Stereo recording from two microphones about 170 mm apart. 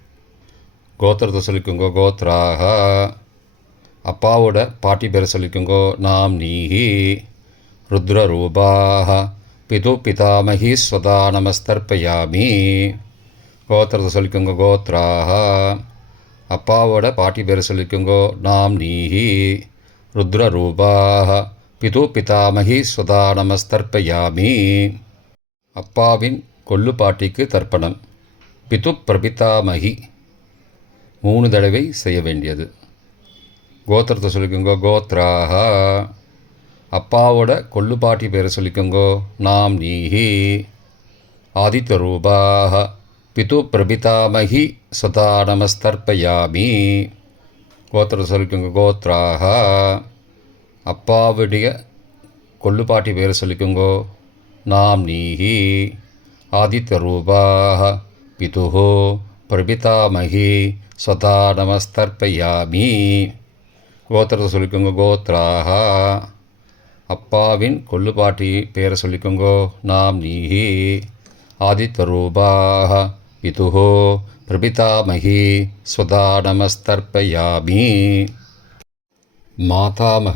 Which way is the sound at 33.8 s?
50° left (ahead or behind).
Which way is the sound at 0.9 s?
50° left (ahead or behind).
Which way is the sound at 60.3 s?
55° left (ahead or behind).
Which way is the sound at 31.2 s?
50° left (ahead or behind).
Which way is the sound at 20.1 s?
50° left (ahead or behind).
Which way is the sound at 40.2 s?
55° left (ahead or behind).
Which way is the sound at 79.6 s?
40° left (ahead or behind).